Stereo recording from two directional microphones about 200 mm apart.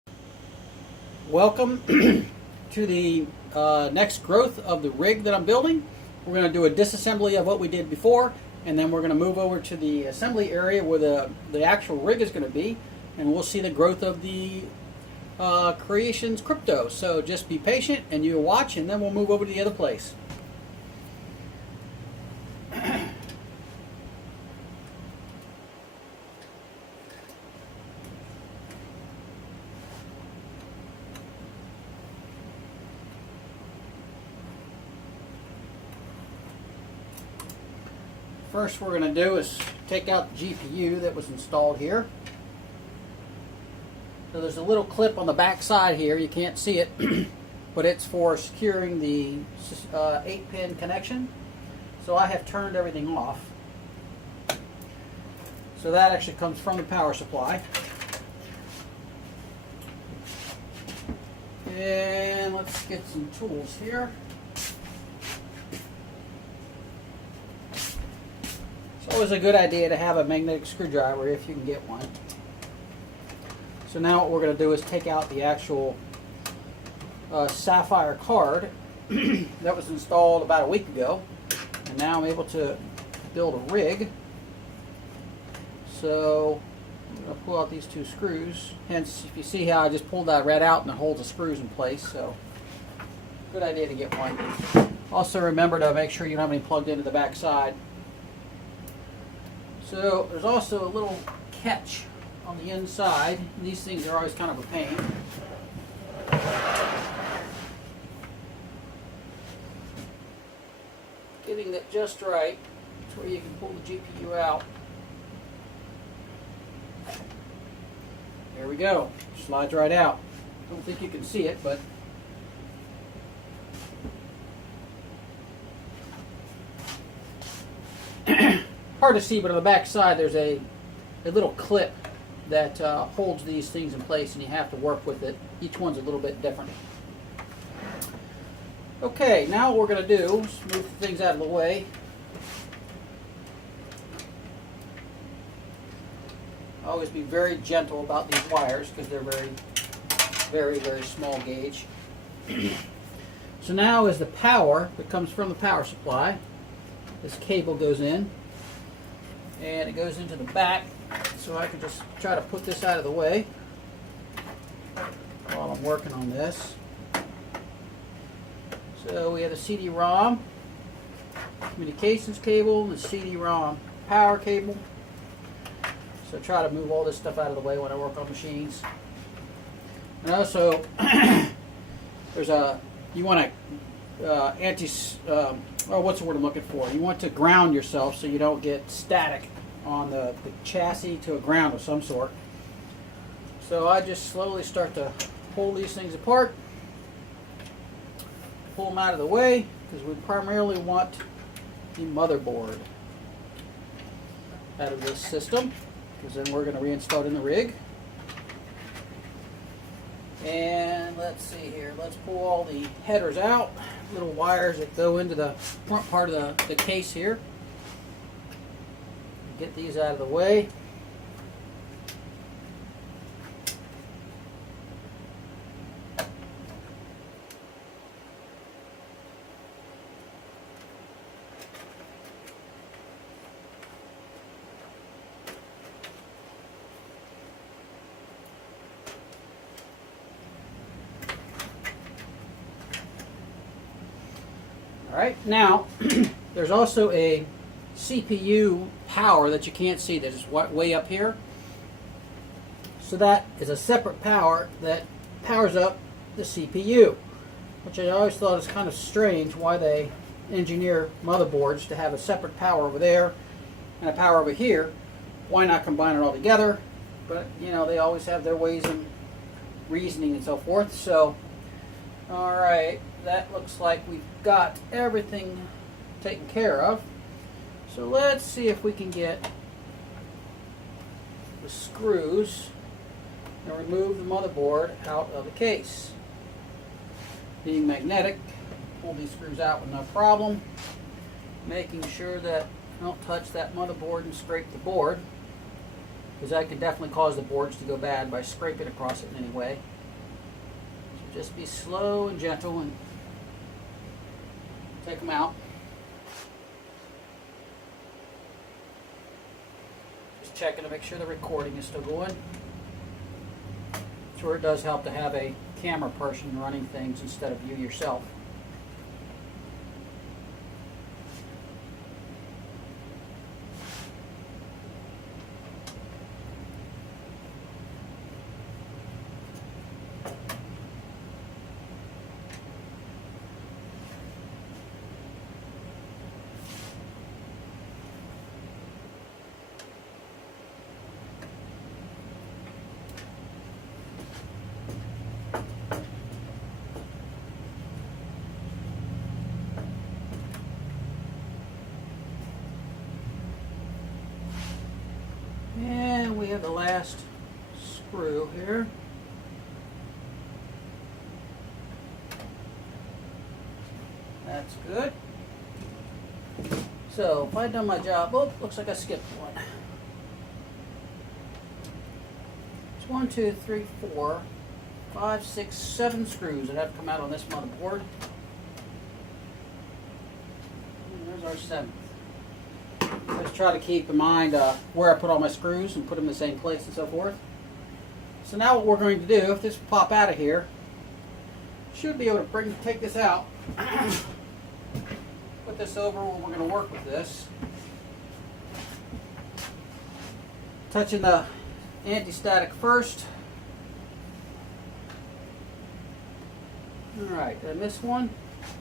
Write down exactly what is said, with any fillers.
Welcome to the uh, next growth of the rig that I'm building. We're going to do a disassembly of what we did before, and then we're going to move over to the assembly area where the, the actual rig is going to be, and we'll see the growth of the uh, Creations Crypto. So just be patient and you watch, and then we'll move over to the other place. First we're going to do is take out the G P U that was installed here. So there's a little clip on the back side here, you can't see it, but it's for securing the uh, eight pin connection. So I have turned everything off. So that actually comes from the power supply. And let's get some tools here. It's always a good idea to have a magnetic screwdriver if you can get one. So now what we're going to do is take out the actual uh, Sapphire card that was installed about a week ago, and now I'm able to build a rig. So I'm going to pull out these two screws. Hence, if you see how I just pulled that right out and it holds the screws in place, so good idea to get one. Also remember to make sure you don't have any plugged into the back side. So there's also a little catch on the inside. These things are always kind of a pain. Getting that just right to where you can pull the G P U out. There we go. Slides right out. Don't think you can see it, but hard to see, but on the back side there's a, a little clip that uh, holds these things in place, and you have to work with it. Each one's a little bit different. Okay, now what we're going to do is move things out of the way. Always be very gentle about these wires because they're very, very, very small gauge. So now is the power that comes from the power supply. This cable goes in, and it goes into the back, so I can just try to put this out of the way while I'm working on this. So we have the C D ROM, communications cable, and the C D ROM power cable. So try to move all this stuff out of the way when I work on machines. And also, there's a, you want to uh, anti, um, oh, what's the word I'm looking for? You want to ground yourself so you don't get static on the, the chassis to a ground of some sort. So I just slowly start to pull these things apart, pull them out of the way, because we primarily want the motherboard out of this system, because then we're going to reinstall it in the rig. And let's see here, let's pull all the headers out, little wires that go into the front part of the, the case here. Get these out of the way. All right, now there's also a C P U power that you can't see that is way up here. So that is a separate power that powers up the C P U, which I always thought is kind of strange why they engineer motherboards to have a separate power over there and a power over here. Why not combine it all together? But you know, they always have their ways in reasoning and so forth. So, all right, that looks like we've got everything taken care of. So let's see if we can get the screws and remove the motherboard out of the case. Being magnetic, pull these screws out with no problem, making sure that I don't touch that motherboard and scrape the board, because that could definitely cause the boards to go bad by scraping across it in any way. So just be slow and gentle and take them out. Just checking to make sure the recording is still going. That's where it does help to have a camera person running things instead of you yourself. And we have the last screw here. That's good. So if I've done my job, oh, looks like I skipped one. It's one, two, three, four, five, six, seven screws that have to come out on this motherboard. And there's our seventh. I just try to keep in mind uh, where I put all my screws and put them in the same place and so forth. So now what we're going to do, if this pop out of here, should be able to bring take this out, put this over where we're going to work with this. Touching the anti-static first. All right, did I miss one?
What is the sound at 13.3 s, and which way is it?
Speech, 30° left (ahead or behind).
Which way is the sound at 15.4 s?
30° left (ahead or behind).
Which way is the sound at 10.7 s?
30° left (ahead or behind).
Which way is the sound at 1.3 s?
20° left (ahead or behind).